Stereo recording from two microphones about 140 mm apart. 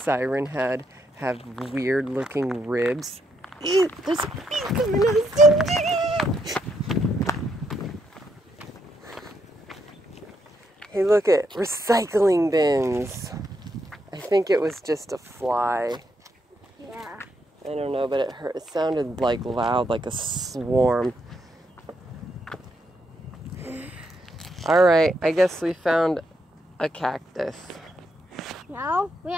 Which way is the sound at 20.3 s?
Centre (ahead or behind).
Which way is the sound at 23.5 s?
15° right (ahead or behind).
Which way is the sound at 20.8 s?
Centre (ahead or behind).